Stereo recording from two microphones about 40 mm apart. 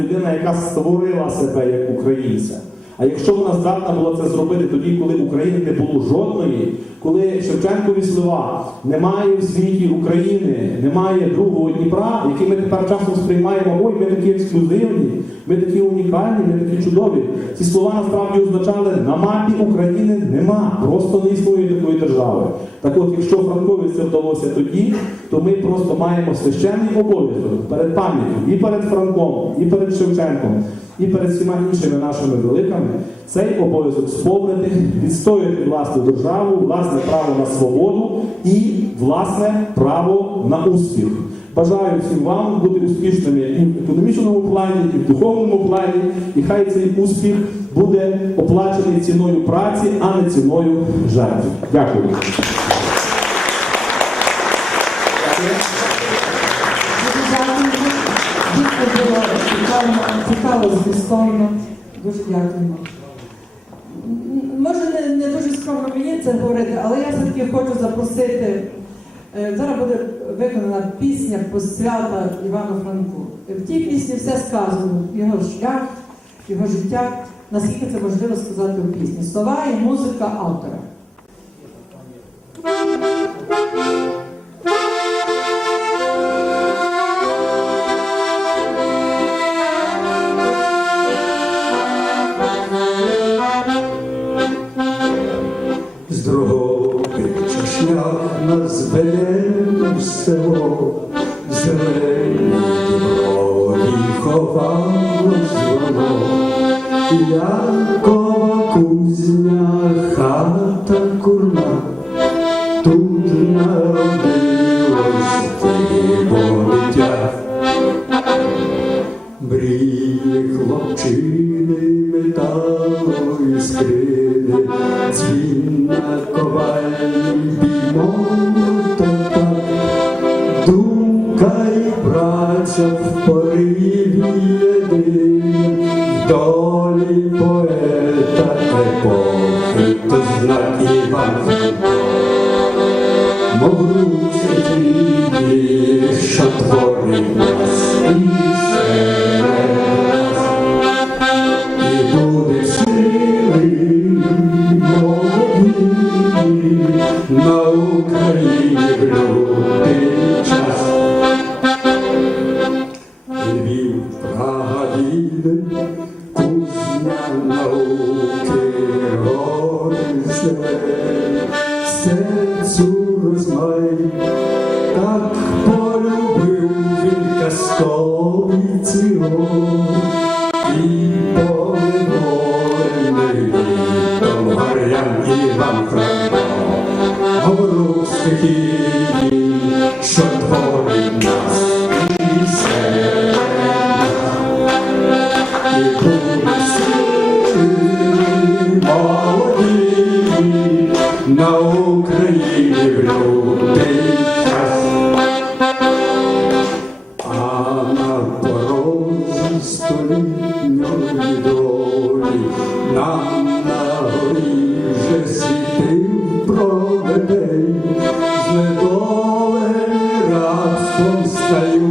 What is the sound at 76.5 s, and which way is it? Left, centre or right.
A man's voice, centre.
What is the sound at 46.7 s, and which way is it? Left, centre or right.
A man's voice, centre.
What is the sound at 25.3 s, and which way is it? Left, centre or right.
A man's voice, centre.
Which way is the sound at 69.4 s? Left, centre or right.
Left.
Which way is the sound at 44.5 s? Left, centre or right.
Centre.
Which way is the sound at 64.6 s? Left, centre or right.
Left.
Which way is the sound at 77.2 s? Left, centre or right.
Centre.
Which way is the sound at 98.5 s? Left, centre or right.
Centre.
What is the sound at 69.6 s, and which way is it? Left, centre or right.
Speech, centre.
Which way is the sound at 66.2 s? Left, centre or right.
Centre.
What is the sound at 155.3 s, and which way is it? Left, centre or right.
Music, centre.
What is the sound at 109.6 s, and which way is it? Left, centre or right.
Mantra, centre.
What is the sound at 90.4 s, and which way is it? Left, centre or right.
Music, centre.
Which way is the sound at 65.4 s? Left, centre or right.
Centre.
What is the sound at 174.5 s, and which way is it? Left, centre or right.
Accordion, centre.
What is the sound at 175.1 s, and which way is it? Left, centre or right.
Music, centre.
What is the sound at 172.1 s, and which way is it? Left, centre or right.
Music, centre.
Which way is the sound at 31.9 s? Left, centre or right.
Left.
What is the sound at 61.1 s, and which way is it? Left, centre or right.
A man's voice, centre.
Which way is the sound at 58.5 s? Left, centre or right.
Centre.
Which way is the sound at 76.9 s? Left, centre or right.
Left.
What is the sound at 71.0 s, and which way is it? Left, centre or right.
Speech, centre.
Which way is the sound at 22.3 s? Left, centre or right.
Centre.